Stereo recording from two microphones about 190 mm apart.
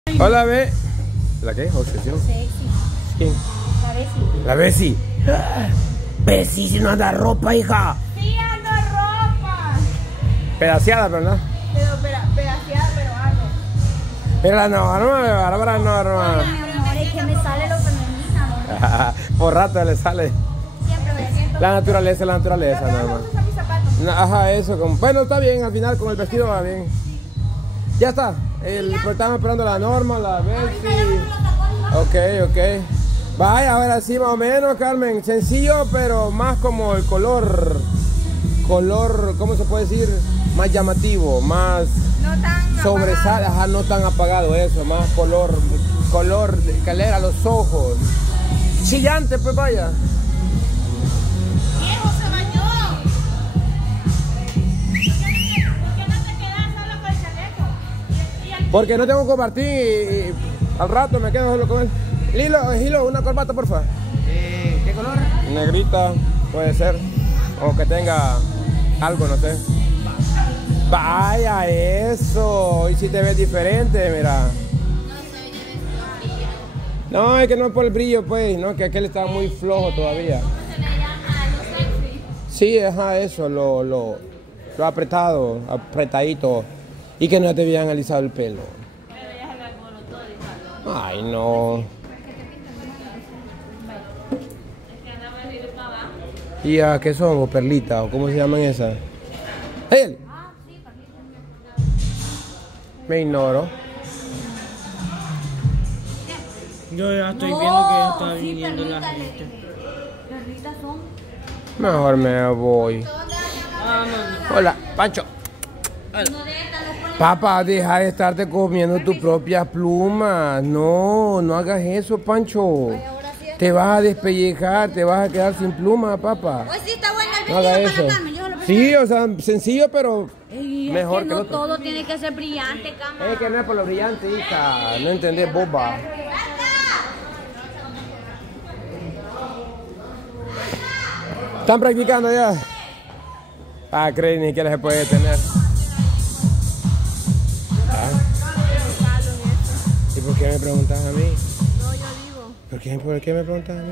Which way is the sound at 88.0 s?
25° right (ahead or behind).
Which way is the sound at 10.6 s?
15° right (ahead or behind).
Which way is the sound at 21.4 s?
10° right (ahead or behind).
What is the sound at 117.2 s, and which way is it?
Speech, 5° right (ahead or behind).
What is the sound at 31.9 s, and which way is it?
Speech, 20° right (ahead or behind).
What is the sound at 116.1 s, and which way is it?
Speech, 60° left (ahead or behind).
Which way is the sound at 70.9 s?
20° right (ahead or behind).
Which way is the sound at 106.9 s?
80° right.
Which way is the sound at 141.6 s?
25° right (ahead or behind).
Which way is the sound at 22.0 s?
10° right (ahead or behind).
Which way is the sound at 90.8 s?
25° right (ahead or behind).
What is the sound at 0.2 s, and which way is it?
Speech, 5° right (ahead or behind).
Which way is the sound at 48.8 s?
15° left (ahead or behind).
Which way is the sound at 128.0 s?
55° right (ahead or behind).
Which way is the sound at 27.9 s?
20° right (ahead or behind).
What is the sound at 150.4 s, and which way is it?
Speech, 35° right (ahead or behind).